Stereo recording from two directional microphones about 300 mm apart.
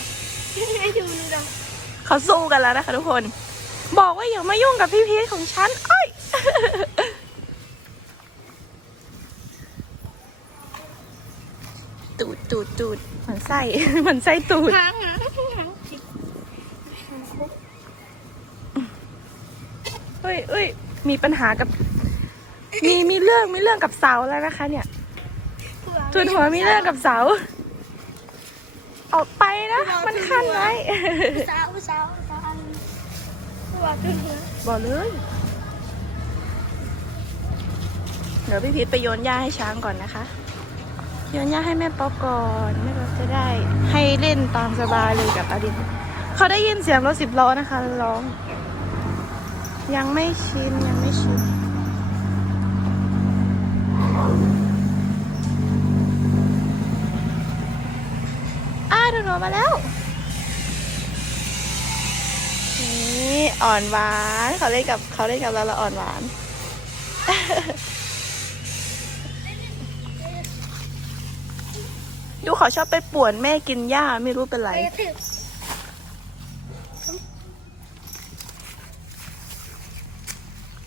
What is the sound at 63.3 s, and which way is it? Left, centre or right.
Speech, centre.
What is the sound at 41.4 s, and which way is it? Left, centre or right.
Speech, centre.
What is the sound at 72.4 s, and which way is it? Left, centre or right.
Speech, centre.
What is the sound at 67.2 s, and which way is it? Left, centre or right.
Speech, centre.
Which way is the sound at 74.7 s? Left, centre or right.
Right.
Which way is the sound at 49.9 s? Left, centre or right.
Centre.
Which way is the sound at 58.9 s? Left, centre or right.
Centre.